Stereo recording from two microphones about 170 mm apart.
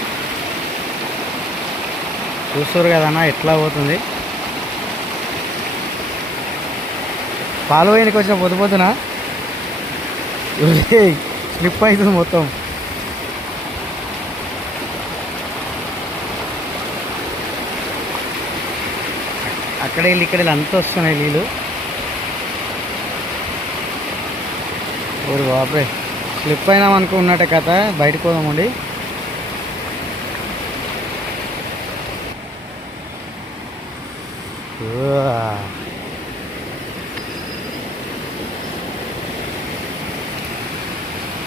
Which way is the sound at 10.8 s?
20° right (ahead or behind).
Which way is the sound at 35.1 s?
15° right (ahead or behind).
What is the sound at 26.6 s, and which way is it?
Speech, 30° right (ahead or behind).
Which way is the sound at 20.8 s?
10° right (ahead or behind).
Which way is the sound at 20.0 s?
15° right (ahead or behind).